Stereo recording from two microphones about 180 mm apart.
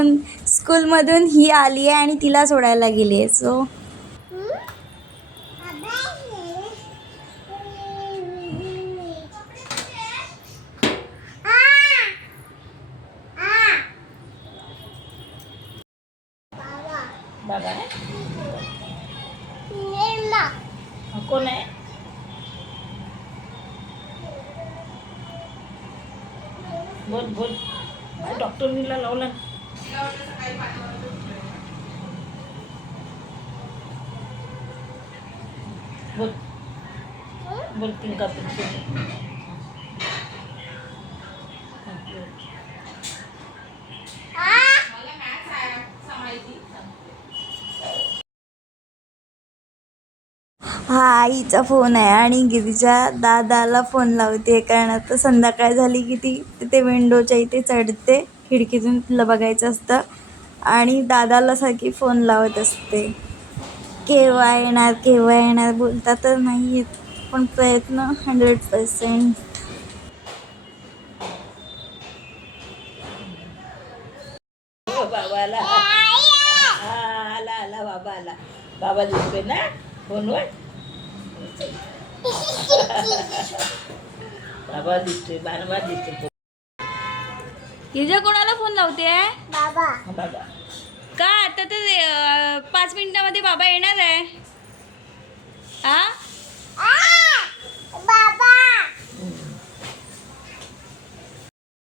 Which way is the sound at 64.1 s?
15° right (ahead or behind).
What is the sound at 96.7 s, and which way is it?
Babbling, 5° right (ahead or behind).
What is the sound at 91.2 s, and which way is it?
A woman's voice, 35° left (ahead or behind).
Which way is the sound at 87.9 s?
25° left (ahead or behind).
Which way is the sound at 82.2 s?
5° left (ahead or behind).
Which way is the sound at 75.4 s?
5° left (ahead or behind).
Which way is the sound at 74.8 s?
Centre (ahead or behind).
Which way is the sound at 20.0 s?
5° right (ahead or behind).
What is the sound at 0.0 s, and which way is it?
Speech, 15° right (ahead or behind).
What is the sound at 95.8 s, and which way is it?
Speech, 30° left (ahead or behind).